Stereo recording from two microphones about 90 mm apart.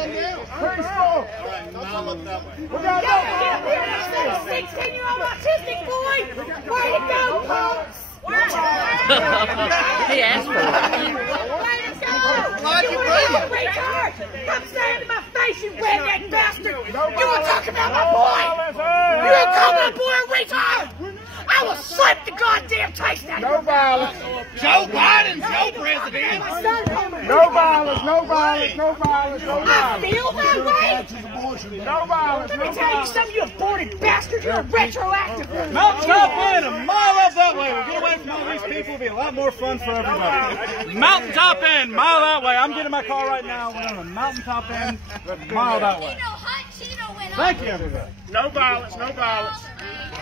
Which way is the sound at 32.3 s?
5° left (ahead or behind).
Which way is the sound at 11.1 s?
Centre (ahead or behind).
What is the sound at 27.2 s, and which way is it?
Speech, 30° left (ahead or behind).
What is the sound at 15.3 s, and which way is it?
Speech, centre (ahead or behind).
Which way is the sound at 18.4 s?
20° left (ahead or behind).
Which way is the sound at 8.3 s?
Centre (ahead or behind).